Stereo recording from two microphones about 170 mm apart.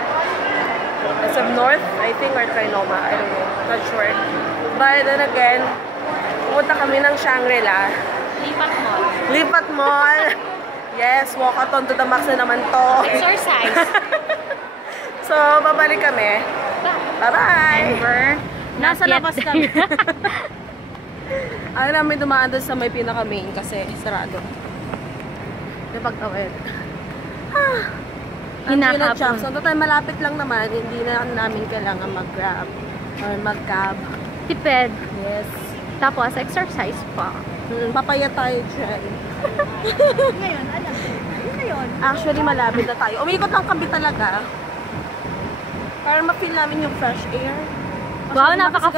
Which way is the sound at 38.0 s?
15° left (ahead or behind).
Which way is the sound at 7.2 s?
5° left (ahead or behind).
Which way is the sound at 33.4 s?
15° left (ahead or behind).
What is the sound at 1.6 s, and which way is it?
A woman's voice, 10° left (ahead or behind).